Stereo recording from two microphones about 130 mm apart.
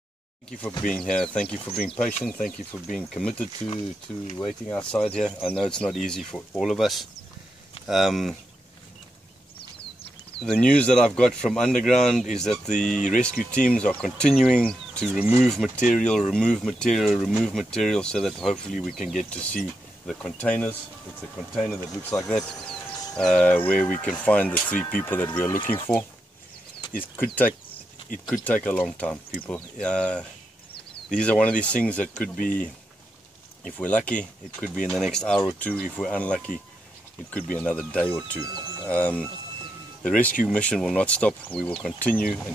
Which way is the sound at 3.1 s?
5° left (ahead or behind).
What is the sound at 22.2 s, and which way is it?
Speech, 5° left (ahead or behind).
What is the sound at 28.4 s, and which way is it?
Speech, 10° left (ahead or behind).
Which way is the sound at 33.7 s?
10° left (ahead or behind).